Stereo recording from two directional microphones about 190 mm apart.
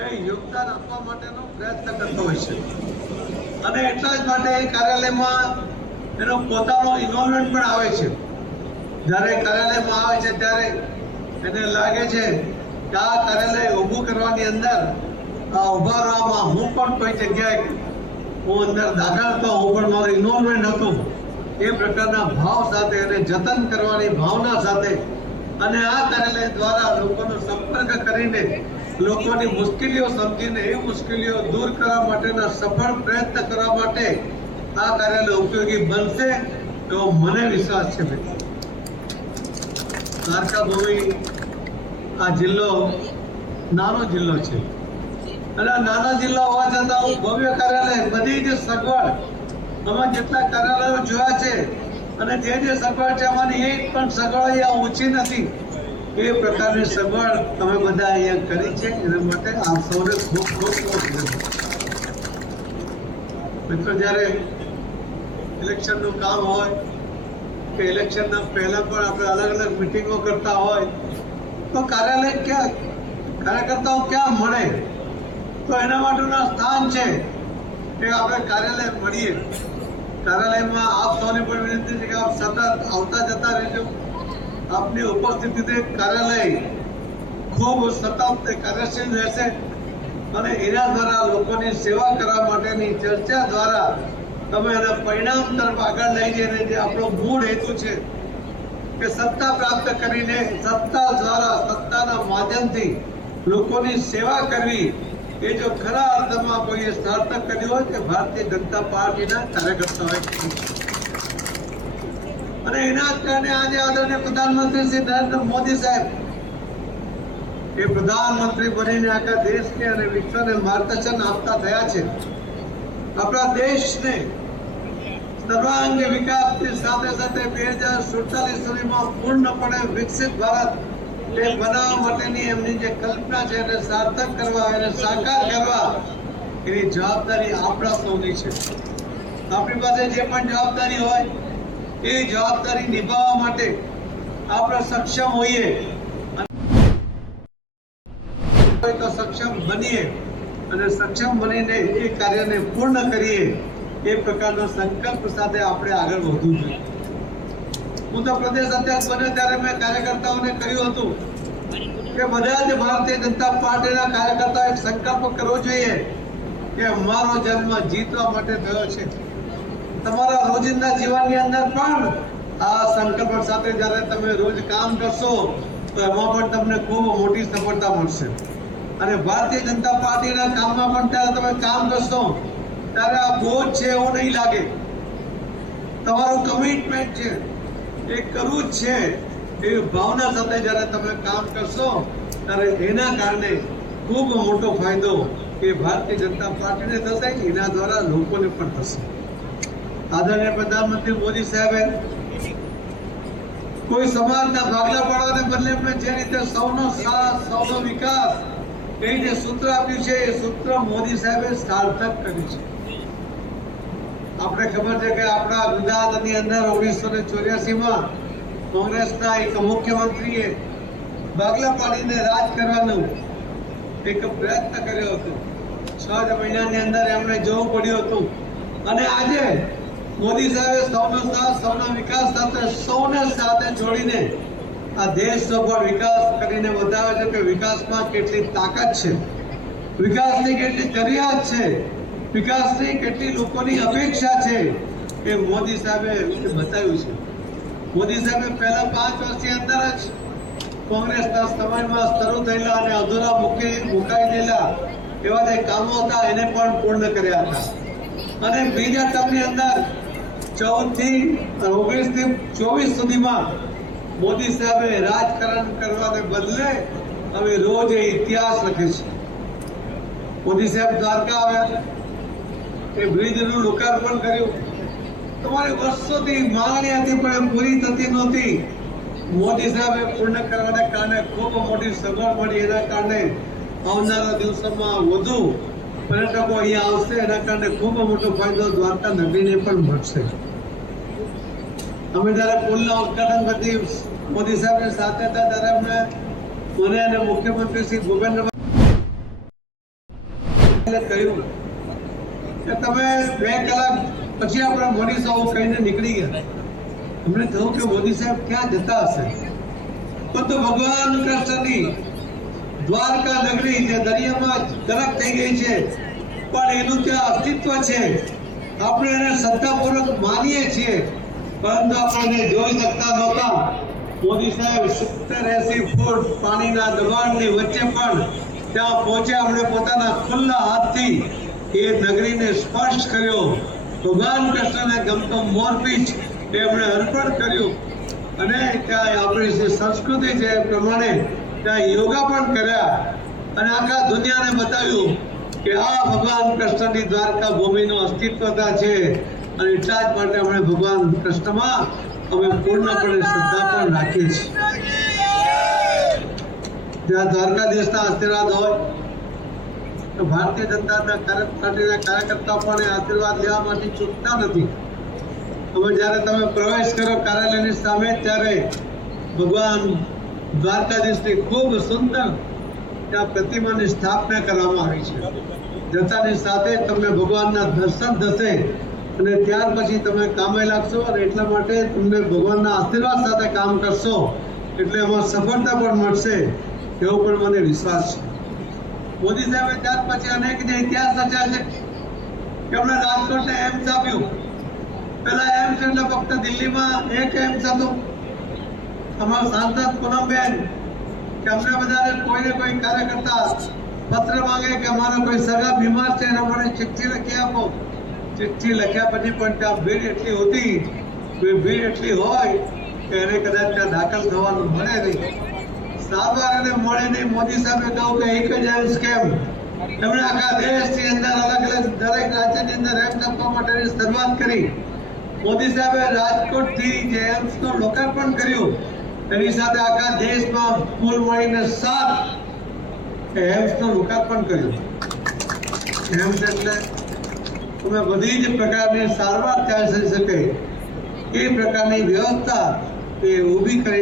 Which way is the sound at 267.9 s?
60° right (ahead or behind).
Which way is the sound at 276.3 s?
65° right (ahead or behind).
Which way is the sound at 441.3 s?
65° right (ahead or behind).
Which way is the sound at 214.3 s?
60° right (ahead or behind).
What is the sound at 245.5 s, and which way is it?
A man's voice, 60° right (ahead or behind).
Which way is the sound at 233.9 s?
60° right (ahead or behind).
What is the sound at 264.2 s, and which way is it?
A man's voice, 60° right (ahead or behind).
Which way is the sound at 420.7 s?
65° right (ahead or behind).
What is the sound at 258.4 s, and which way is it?
A man's voice, 65° right (ahead or behind).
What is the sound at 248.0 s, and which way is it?
A man's voice, 65° right (ahead or behind).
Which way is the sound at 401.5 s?
70° right (ahead or behind).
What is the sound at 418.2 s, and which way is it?
A man's voice, 65° right (ahead or behind).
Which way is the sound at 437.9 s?
65° right (ahead or behind).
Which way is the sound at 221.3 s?
65° right (ahead or behind).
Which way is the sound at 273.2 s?
65° right (ahead or behind).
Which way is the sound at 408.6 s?
70° right (ahead or behind).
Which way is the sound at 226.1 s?
60° right (ahead or behind).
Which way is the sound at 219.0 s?
60° right (ahead or behind).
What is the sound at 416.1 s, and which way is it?
A man's voice, 65° right (ahead or behind).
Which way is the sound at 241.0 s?
60° right (ahead or behind).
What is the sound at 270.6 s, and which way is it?
A man's voice, 60° right (ahead or behind).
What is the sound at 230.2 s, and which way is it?
A man's voice, 60° right (ahead or behind).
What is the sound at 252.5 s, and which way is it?
A man's voice, 60° right (ahead or behind).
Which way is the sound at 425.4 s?
65° right (ahead or behind).